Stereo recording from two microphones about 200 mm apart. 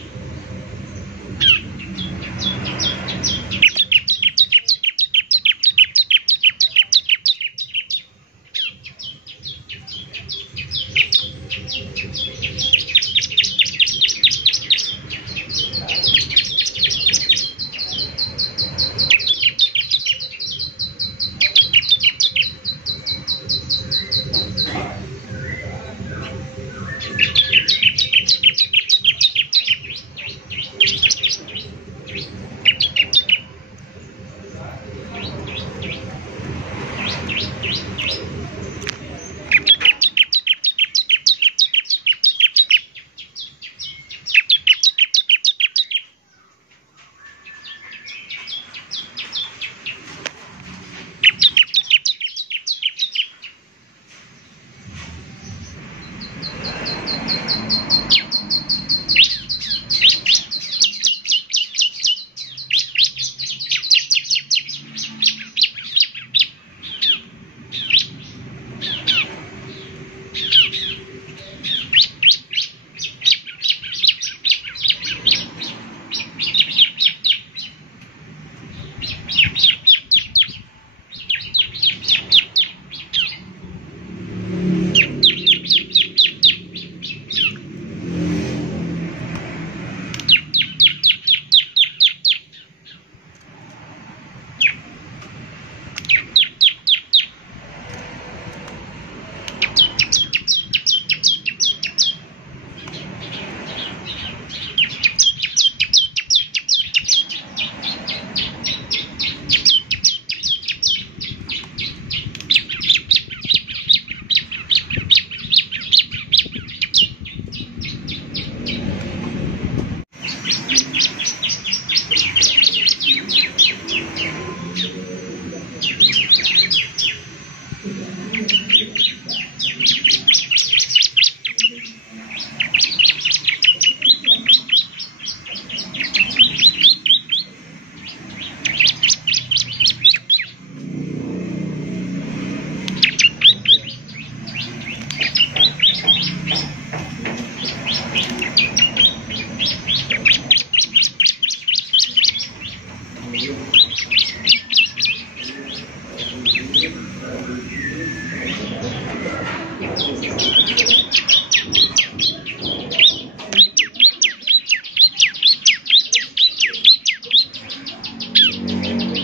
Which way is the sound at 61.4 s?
5° left (ahead or behind).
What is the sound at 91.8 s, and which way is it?
Bird, 30° right (ahead or behind).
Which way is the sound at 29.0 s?
30° right (ahead or behind).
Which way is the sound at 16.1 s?
10° left (ahead or behind).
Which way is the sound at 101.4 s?
5° left (ahead or behind).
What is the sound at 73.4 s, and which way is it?
Bird, 5° left (ahead or behind).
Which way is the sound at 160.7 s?
20° right (ahead or behind).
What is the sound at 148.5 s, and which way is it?
Chirp, 15° left (ahead or behind).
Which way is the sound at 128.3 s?
15° left (ahead or behind).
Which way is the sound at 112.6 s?
30° right (ahead or behind).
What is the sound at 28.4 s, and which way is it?
Bird, 15° right (ahead or behind).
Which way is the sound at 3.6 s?
10° right (ahead or behind).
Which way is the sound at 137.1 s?
25° right (ahead or behind).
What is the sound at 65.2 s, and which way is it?
Bird, 5° right (ahead or behind).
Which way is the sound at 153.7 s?
20° left (ahead or behind).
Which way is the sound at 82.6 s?
30° right (ahead or behind).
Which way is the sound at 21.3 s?
20° right (ahead or behind).